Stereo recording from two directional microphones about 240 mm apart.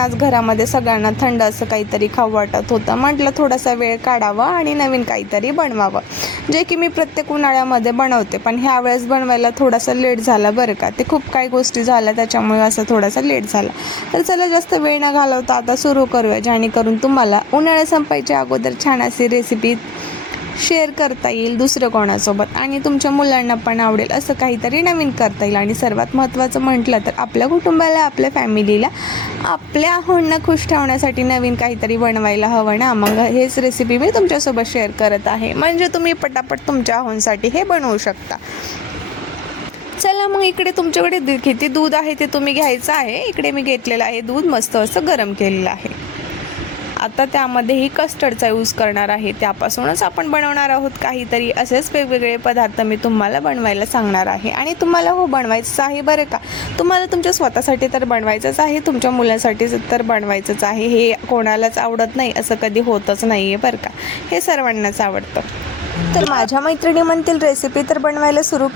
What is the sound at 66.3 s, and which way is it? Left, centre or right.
Speech, left.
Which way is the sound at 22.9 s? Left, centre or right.
Centre.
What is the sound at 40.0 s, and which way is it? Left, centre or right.
A woman's voice, left.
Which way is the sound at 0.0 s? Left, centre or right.
Centre.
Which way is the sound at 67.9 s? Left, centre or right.
Centre.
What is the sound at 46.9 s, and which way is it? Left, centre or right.
Speech, left.